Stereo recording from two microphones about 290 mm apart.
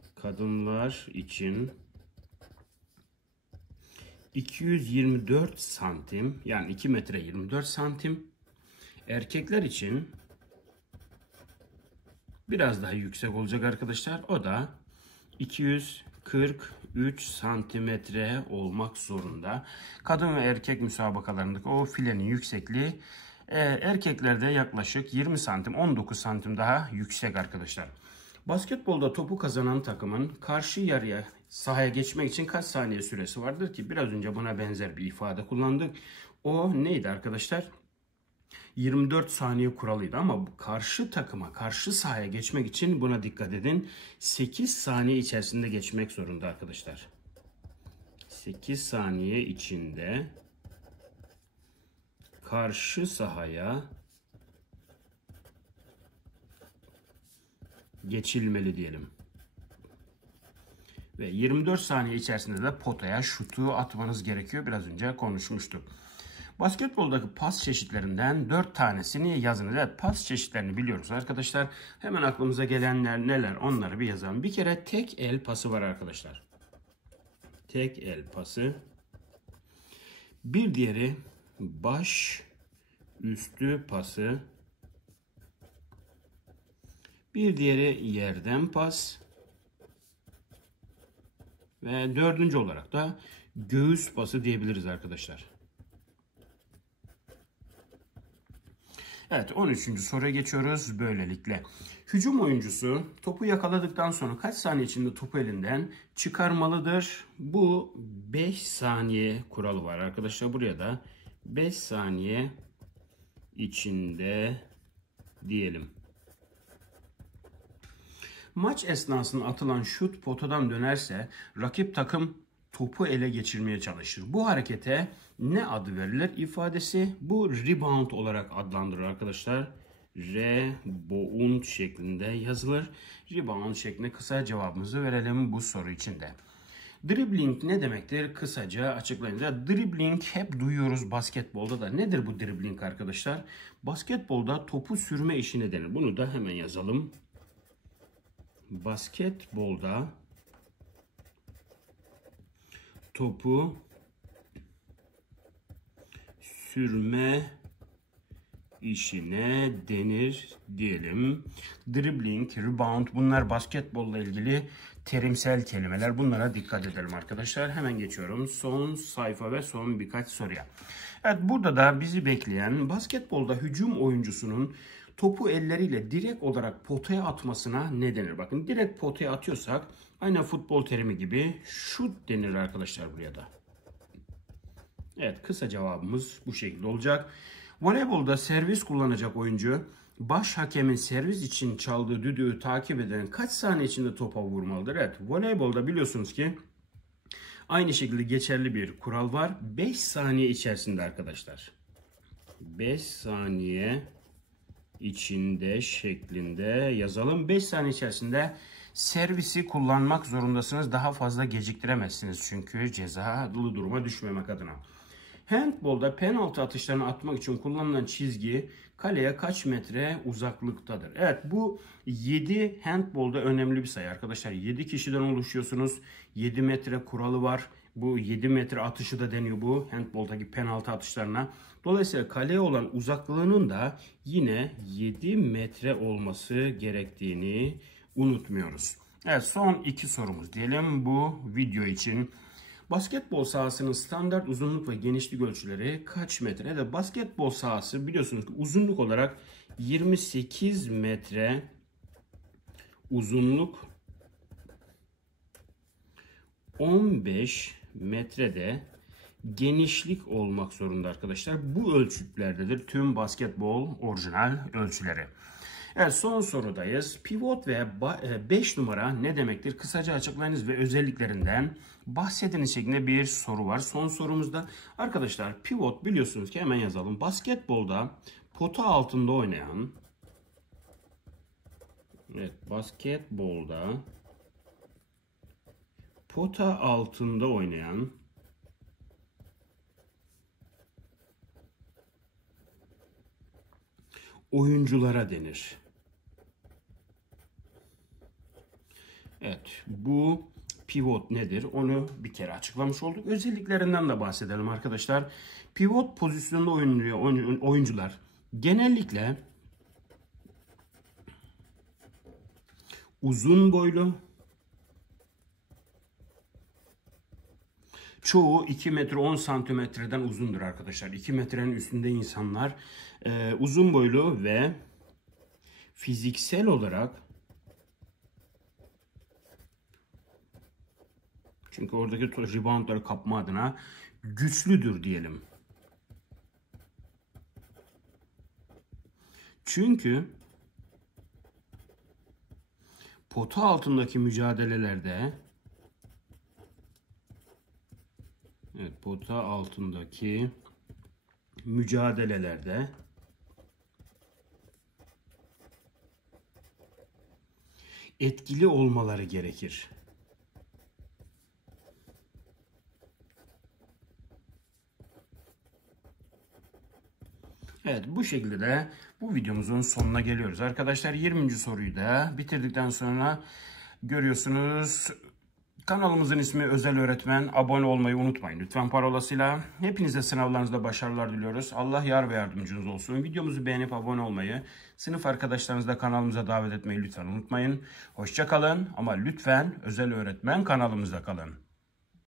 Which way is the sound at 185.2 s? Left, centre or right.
Right.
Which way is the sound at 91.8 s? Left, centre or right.
Right.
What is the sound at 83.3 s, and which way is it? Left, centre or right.
Speech, right.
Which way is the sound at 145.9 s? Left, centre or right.
Right.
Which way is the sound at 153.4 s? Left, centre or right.
Right.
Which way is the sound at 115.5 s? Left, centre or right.
Right.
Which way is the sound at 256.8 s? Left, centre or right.
Right.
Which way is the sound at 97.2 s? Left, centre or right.
Centre.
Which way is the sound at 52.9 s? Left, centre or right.
Right.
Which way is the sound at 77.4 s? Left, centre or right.
Centre.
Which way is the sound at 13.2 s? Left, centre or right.
Centre.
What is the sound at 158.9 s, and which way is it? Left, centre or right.
Speech, right.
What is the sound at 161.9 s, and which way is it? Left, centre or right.
Speech, centre.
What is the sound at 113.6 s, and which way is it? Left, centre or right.
Speech, right.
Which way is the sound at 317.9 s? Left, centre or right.
Right.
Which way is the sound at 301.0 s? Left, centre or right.
Right.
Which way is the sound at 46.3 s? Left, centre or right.
Right.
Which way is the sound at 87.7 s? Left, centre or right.
Right.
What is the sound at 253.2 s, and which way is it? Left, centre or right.
Speech, right.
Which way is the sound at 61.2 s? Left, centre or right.
Right.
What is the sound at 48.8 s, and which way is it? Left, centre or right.
Speech, right.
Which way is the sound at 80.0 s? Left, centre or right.
Centre.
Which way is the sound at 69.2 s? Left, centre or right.
Centre.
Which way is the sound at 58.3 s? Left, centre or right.
Right.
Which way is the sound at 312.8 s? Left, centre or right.
Right.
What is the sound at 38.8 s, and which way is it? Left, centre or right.
Speech, centre.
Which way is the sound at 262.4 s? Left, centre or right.
Centre.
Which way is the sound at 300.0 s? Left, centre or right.
Right.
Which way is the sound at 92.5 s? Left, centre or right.
Right.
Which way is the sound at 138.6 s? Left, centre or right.
Centre.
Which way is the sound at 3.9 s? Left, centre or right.
Right.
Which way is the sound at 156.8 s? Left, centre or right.
Right.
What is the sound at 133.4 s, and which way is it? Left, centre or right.
Speech, centre.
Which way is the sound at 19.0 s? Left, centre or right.
Centre.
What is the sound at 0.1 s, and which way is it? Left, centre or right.
Speech, right.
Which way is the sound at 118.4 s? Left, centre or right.
Centre.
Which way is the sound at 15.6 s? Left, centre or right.
Right.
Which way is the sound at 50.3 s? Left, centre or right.
Centre.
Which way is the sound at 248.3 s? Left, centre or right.
Right.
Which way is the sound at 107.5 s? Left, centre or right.
Right.